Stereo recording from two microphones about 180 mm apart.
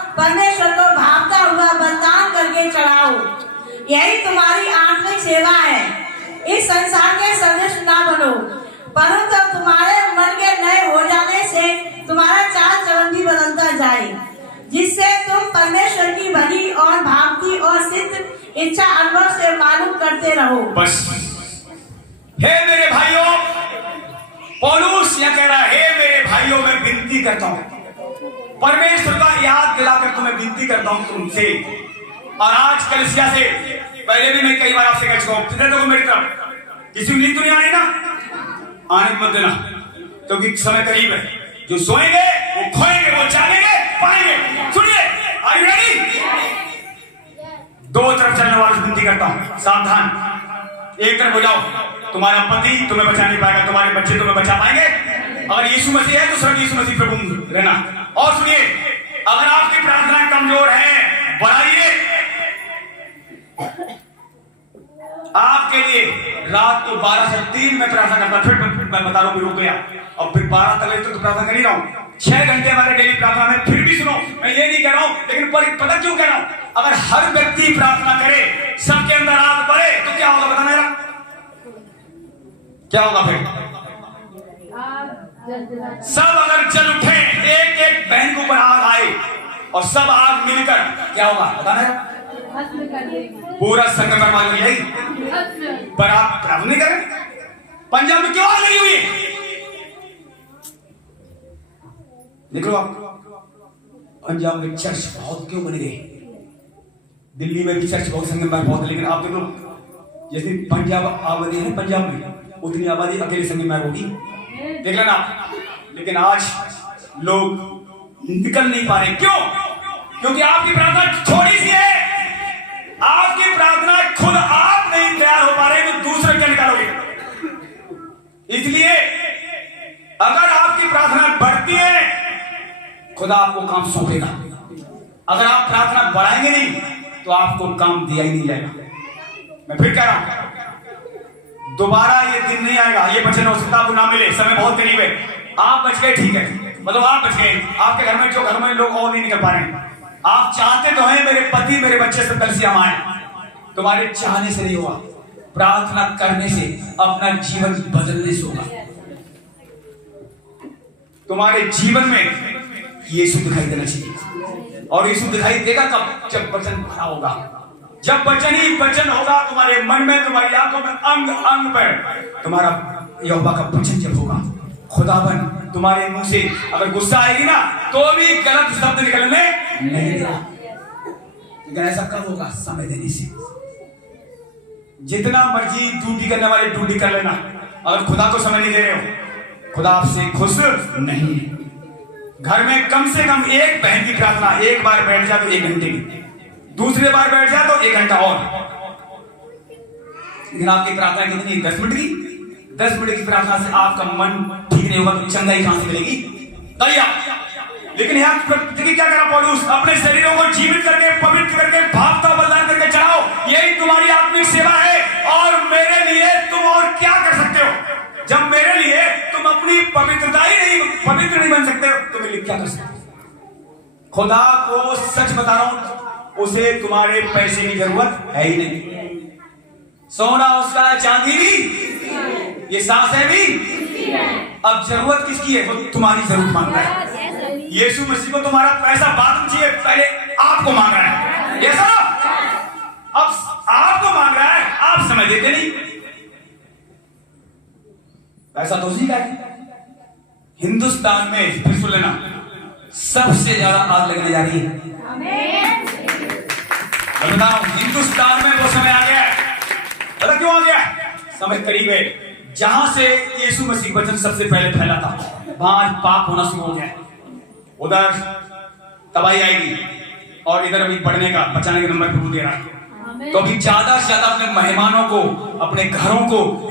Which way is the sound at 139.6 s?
25° right (ahead or behind).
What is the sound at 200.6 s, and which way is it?
A man's voice, 25° right (ahead or behind).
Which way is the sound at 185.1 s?
25° right (ahead or behind).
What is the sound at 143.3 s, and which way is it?
A man's voice, 25° right (ahead or behind).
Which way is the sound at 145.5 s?
25° right (ahead or behind).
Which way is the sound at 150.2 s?
25° right (ahead or behind).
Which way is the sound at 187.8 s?
25° right (ahead or behind).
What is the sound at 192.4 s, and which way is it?
A man's voice, 25° right (ahead or behind).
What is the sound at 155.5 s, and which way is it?
A man's voice, 25° right (ahead or behind).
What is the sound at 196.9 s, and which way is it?
A man's voice, 25° right (ahead or behind).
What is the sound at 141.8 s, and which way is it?
A man's voice, 25° right (ahead or behind).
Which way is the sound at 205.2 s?
25° right (ahead or behind).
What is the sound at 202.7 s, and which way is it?
A man's voice, 25° right (ahead or behind).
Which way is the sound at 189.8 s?
25° right (ahead or behind).